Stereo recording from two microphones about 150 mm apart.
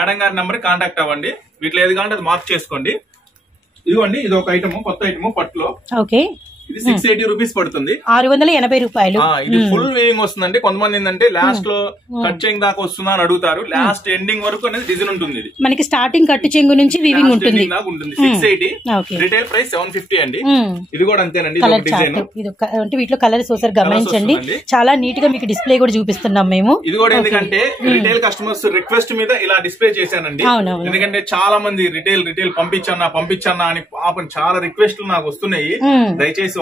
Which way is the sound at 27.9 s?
25° right (ahead or behind).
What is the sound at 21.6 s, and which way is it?
A woman's voice, 5° right (ahead or behind).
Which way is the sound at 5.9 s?
10° right (ahead or behind).